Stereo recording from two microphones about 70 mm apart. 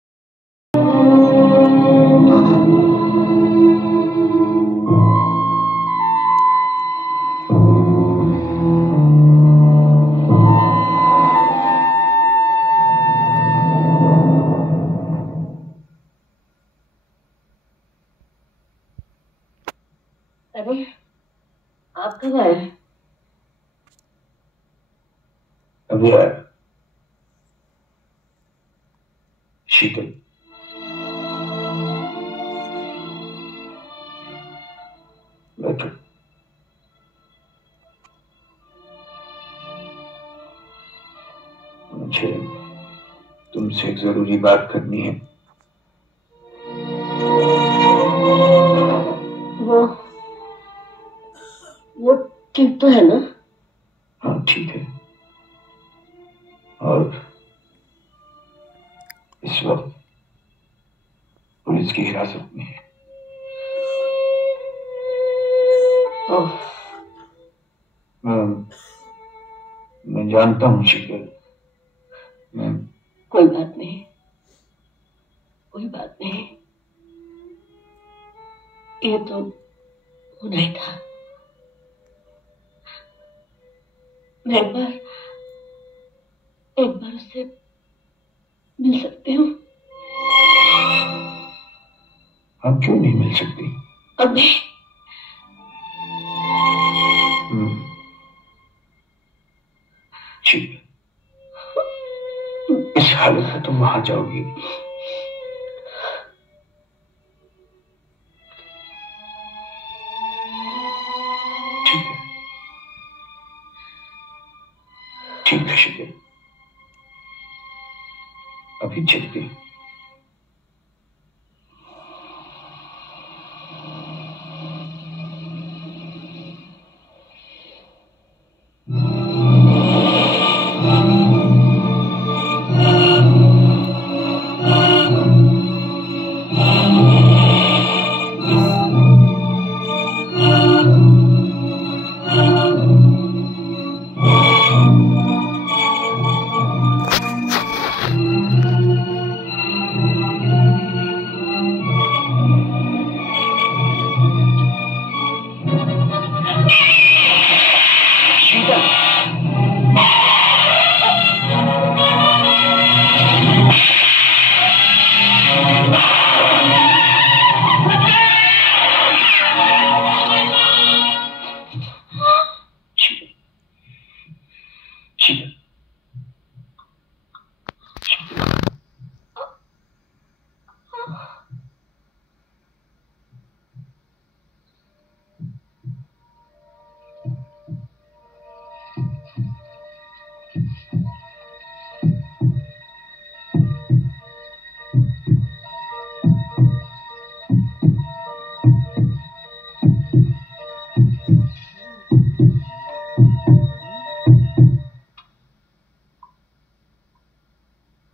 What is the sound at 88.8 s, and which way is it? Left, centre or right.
A woman's voice, left.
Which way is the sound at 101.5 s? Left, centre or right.
Left.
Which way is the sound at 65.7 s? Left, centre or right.
Left.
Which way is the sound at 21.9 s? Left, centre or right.
Left.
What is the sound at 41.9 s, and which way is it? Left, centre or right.
Music, left.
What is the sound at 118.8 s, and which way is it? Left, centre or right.
Speech, left.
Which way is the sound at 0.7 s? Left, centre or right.
Left.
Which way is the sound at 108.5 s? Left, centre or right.
Left.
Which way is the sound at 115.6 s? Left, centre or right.
Left.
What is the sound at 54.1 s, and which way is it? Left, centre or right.
Beatboxing, left.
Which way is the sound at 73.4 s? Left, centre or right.
Left.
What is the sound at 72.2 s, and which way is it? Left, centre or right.
Music, left.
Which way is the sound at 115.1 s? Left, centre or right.
Left.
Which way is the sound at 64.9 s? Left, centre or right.
Left.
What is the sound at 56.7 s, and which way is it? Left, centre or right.
Music, left.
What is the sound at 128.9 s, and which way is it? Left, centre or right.
Music, left.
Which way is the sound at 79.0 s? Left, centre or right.
Left.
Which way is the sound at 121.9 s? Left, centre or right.
Left.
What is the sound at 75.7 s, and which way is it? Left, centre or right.
A man's voice, left.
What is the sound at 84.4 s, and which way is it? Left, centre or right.
A woman's voice, left.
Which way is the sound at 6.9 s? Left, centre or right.
Left.